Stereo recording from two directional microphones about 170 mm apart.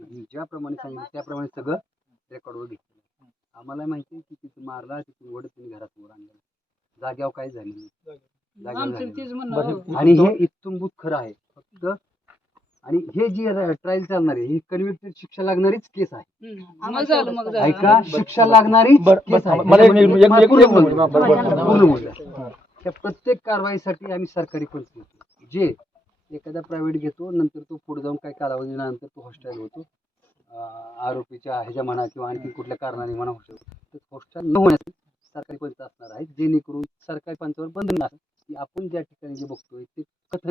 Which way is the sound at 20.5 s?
15° left (ahead or behind).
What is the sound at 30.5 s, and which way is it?
Speech, 15° left (ahead or behind).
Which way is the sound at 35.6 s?
15° left (ahead or behind).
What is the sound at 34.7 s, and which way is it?
Speech, centre (ahead or behind).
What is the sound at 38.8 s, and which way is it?
Speech, 10° left (ahead or behind).